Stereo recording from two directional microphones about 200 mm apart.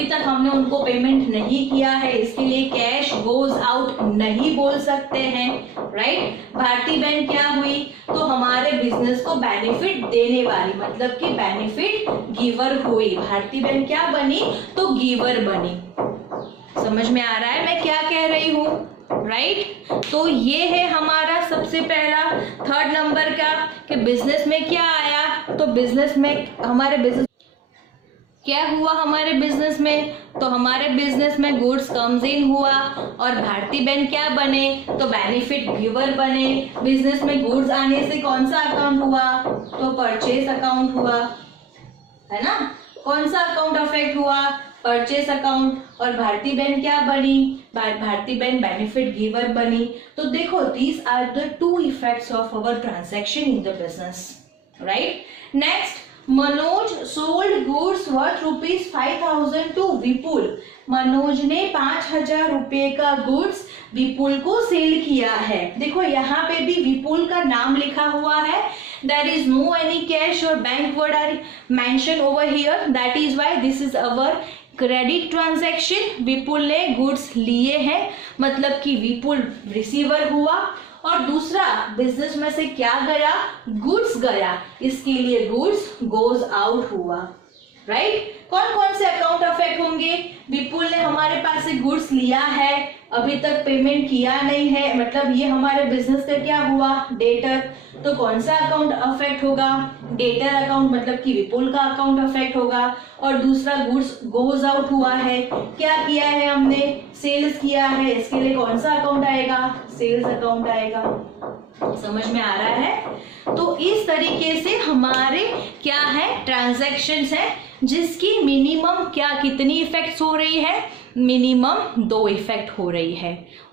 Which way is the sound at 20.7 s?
35° right (ahead or behind).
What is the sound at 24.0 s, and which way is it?
A woman's voice, 35° right (ahead or behind).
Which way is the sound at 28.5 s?
25° right (ahead or behind).